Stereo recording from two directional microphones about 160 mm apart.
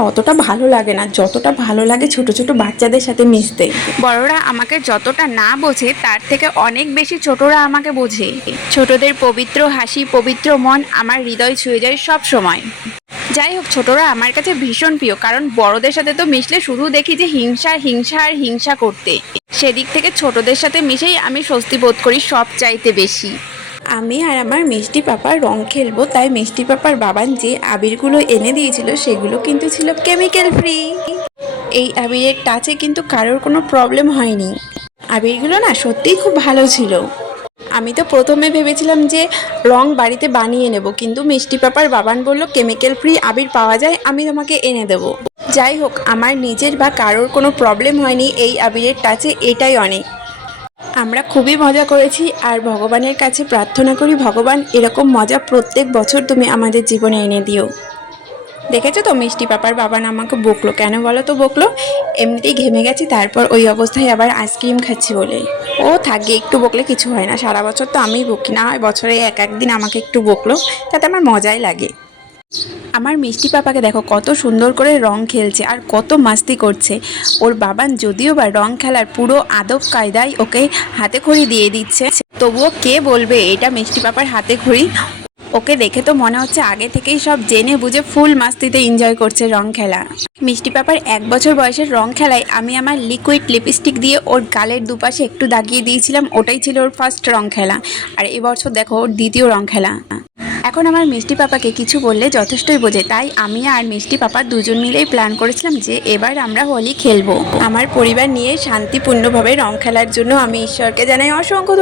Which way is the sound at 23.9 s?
35° left (ahead or behind).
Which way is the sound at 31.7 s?
30° left (ahead or behind).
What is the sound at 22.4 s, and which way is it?
A woman's voice, 25° left (ahead or behind).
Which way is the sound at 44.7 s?
30° left (ahead or behind).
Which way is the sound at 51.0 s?
35° left (ahead or behind).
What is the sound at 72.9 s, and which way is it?
A woman's voice, 35° left (ahead or behind).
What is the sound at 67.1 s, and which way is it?
Speech, 25° left (ahead or behind).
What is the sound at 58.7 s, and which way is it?
A woman's voice, 30° left (ahead or behind).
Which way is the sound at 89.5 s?
35° left (ahead or behind).